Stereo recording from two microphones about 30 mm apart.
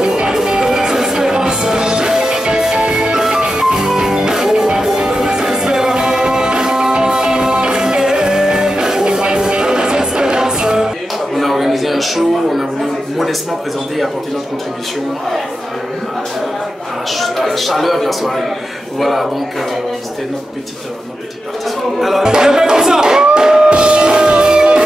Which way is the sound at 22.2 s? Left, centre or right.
Right.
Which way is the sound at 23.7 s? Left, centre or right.
Right.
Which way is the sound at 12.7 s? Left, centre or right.
Centre.